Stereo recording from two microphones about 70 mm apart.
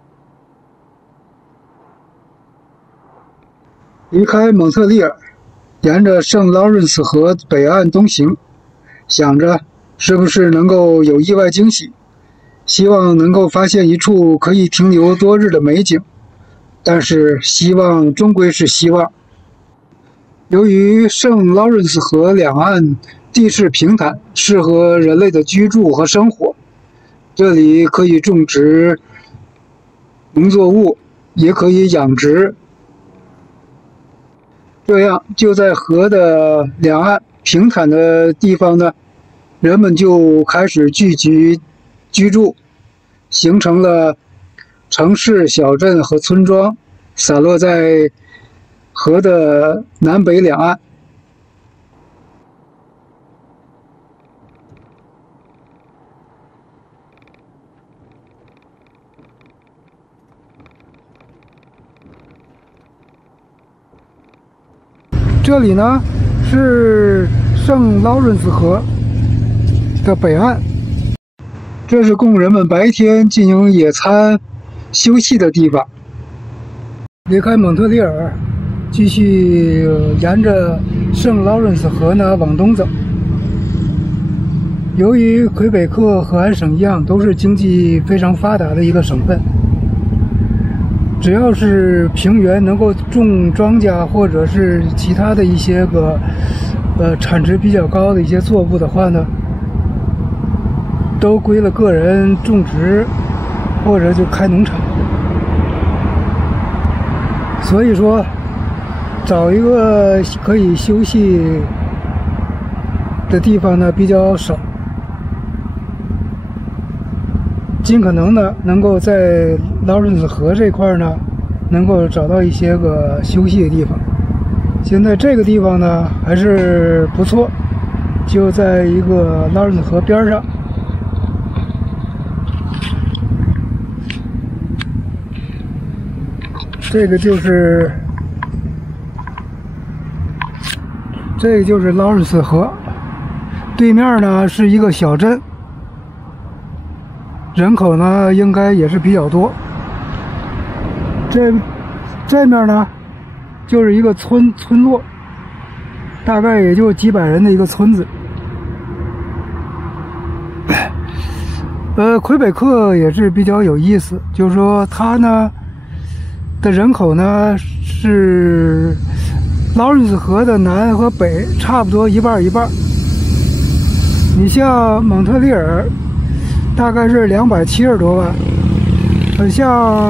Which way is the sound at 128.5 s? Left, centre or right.
Left.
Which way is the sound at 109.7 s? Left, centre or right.
Centre.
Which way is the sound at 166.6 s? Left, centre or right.
Centre.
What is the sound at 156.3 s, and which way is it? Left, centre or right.
Speech, right.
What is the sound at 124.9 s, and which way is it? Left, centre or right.
Speech, centre.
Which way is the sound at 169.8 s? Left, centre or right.
Centre.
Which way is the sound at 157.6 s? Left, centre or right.
Right.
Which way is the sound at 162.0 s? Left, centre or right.
Centre.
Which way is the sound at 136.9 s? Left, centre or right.
Right.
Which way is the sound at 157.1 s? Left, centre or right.
Right.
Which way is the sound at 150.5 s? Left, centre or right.
Right.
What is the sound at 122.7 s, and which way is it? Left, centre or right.
Speech, centre.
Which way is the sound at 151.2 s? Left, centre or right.
Right.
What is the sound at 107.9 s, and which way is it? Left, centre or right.
Speech, centre.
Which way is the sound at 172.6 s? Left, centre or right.
Left.